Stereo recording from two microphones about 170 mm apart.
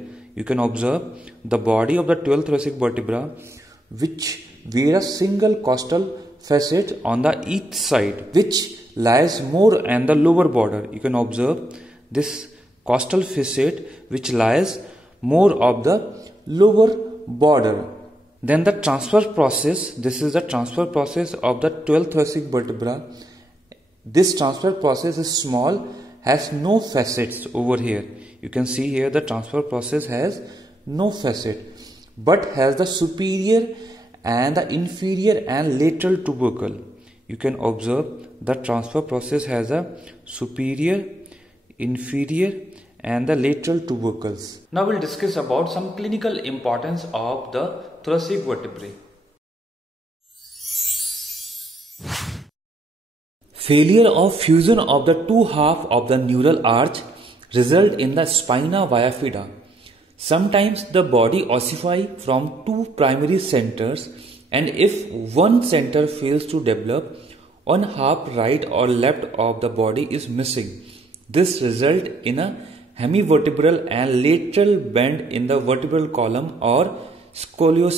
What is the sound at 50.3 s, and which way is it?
Music, centre (ahead or behind).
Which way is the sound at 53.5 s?
35° right (ahead or behind).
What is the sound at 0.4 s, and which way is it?
A man's voice, 5° right (ahead or behind).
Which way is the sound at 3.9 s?
20° right (ahead or behind).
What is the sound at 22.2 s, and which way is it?
Speech, 20° right (ahead or behind).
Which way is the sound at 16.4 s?
25° right (ahead or behind).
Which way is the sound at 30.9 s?
25° right (ahead or behind).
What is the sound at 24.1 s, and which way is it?
A man's voice, 20° right (ahead or behind).